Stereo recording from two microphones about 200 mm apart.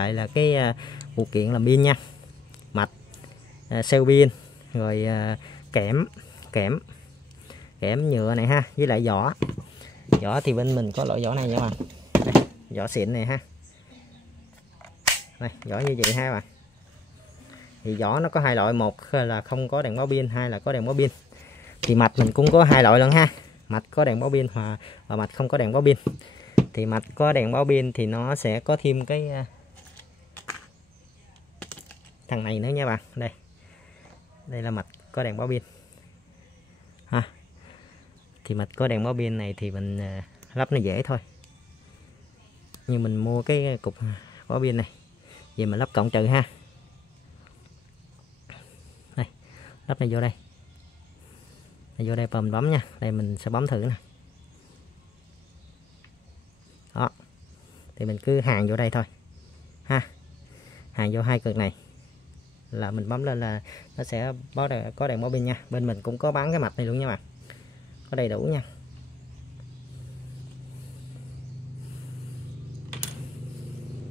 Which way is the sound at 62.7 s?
20° left (ahead or behind).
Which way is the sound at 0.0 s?
20° left (ahead or behind).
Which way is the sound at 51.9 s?
25° left (ahead or behind).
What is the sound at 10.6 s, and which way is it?
Speech, 20° right (ahead or behind).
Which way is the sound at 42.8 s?
20° left (ahead or behind).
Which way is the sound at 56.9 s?
20° left (ahead or behind).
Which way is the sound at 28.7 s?
30° left (ahead or behind).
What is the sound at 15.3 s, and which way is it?
Speech, 15° left (ahead or behind).